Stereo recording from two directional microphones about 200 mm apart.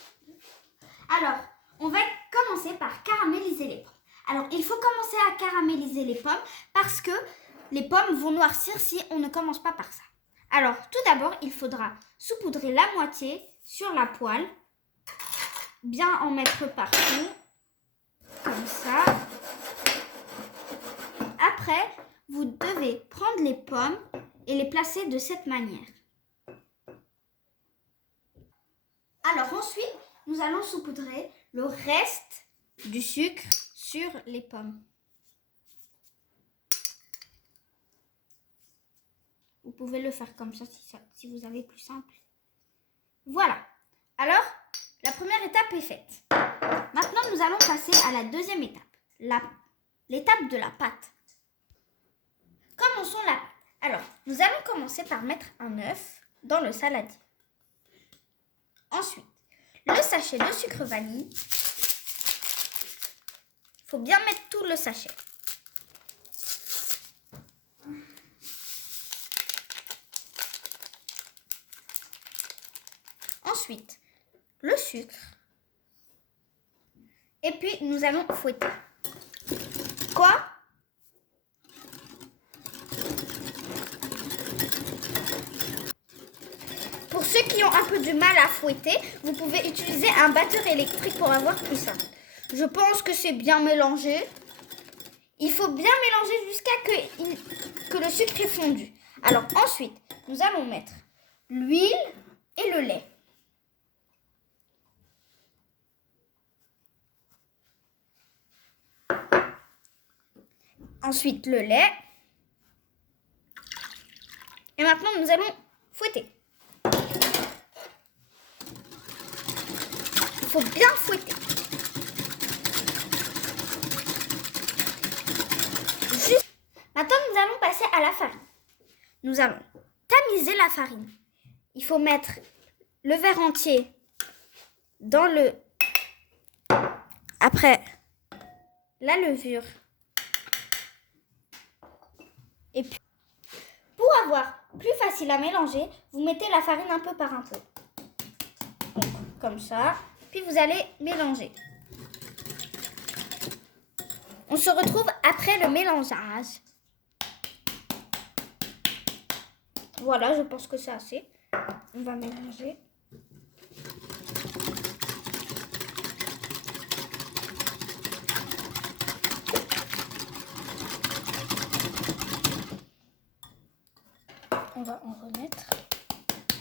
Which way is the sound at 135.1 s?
50° left (ahead or behind).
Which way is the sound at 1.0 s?
20° left (ahead or behind).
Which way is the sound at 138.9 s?
50° left (ahead or behind).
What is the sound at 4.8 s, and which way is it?
A child's voice, 25° left (ahead or behind).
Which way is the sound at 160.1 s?
35° left (ahead or behind).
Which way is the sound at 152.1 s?
5° left (ahead or behind).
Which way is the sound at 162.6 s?
30° left (ahead or behind).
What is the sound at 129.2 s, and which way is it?
A woman's voice, 55° left (ahead or behind).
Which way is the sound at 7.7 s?
30° left (ahead or behind).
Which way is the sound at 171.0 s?
Centre (ahead or behind).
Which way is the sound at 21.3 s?
30° left (ahead or behind).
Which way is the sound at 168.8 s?
5° left (ahead or behind).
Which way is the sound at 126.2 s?
40° left (ahead or behind).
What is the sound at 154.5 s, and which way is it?
A woman's voice, 45° left (ahead or behind).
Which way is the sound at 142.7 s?
35° left (ahead or behind).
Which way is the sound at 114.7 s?
50° left (ahead or behind).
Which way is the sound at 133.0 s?
50° left (ahead or behind).